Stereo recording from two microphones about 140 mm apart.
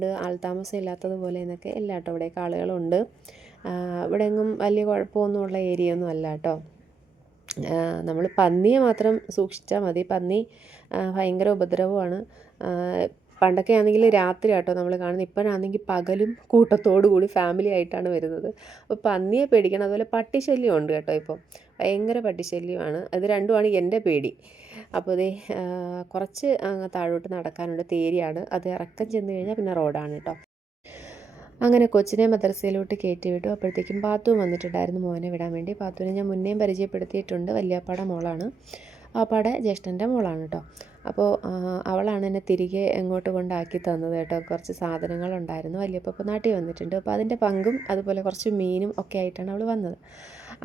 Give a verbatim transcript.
ആൾതാമസം ഇല്ലാത്തതുപോലെ എന്നൊക്കെ ഇല്ല കേട്ടോ. ഇവിടെയൊക്കെ ആളുകളുണ്ട്. ഇവിടെ എങ്ങും വലിയ കുഴപ്പമൊന്നുമുള്ള ഏരിയ ഒന്നും അല്ല കേട്ടോ. നമ്മൾ പന്നിയെ മാത്രം സൂക്ഷിച്ചാൽ മതി. പന്നി ഭയങ്കര ഉപദ്രവമാണ്. പണ്ടൊക്കെ ആണെങ്കിൽ രാത്രി കേട്ടോ നമ്മൾ കാണുന്നത്. ഇപ്പോഴാണെങ്കിൽ പകലും കൂട്ടത്തോടു കൂടി ഫാമിലി ആയിട്ടാണ് വരുന്നത്. അപ്പോൾ പന്നിയെ പേടിക്കണം. അതുപോലെ പട്ടിശല്യം ഉണ്ട് കേട്ടോ. ഇപ്പോൾ ഭയങ്കര പട്ടിശല്യമാണ്. അത് രണ്ടുമാണ് എൻ്റെ പേടി. അപ്പോൾ ഇതേ കുറച്ച് താഴോട്ട് നടക്കാനുണ്ട്. തേരിയാണ്. അത് ഇറക്കം ചെന്ന് കഴിഞ്ഞാൽ പിന്നെ റോഡാണ് കേട്ടോ. അങ്ങനെ കൊച്ചിനെ മദ്രസയിലോട്ട് കയറ്റി വിട്ടു. അപ്പോഴത്തേക്കും പാത്തു വന്നിട്ടുണ്ടായിരുന്നു മോനെ വിടാൻ വേണ്ടി. പാത്തുവിനെ ഞാൻ മുന്നേയും പരിചയപ്പെടുത്തിയിട്ടുണ്ട്. വല്യാപ്പാടെ മോളാണ്. ആപ്പാടെ ജ്യേഷ്ഠൻ്റെ മോളാണ് കേട്ടോ. അപ്പോൾ അവളാണ് എന്നെ തിരികെ എങ്ങോട്ട് കൊണ്ടാക്കി തന്നത് കേട്ടോ. കുറച്ച് സാധനങ്ങളുണ്ടായിരുന്നു. വല്യപ്പ നാട്ടിൽ വന്നിട്ടുണ്ട്. അപ്പോൾ അതിൻ്റെ പങ്കും അതുപോലെ കുറച്ച് മീനും ഒക്കെ ആയിട്ടാണ് അവൾ വന്നത്.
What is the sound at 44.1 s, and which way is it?
A woman's voice, 10° right (ahead or behind).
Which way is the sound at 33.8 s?
10° right (ahead or behind).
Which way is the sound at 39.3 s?
5° right (ahead or behind).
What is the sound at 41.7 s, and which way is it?
A woman's voice, 10° right (ahead or behind).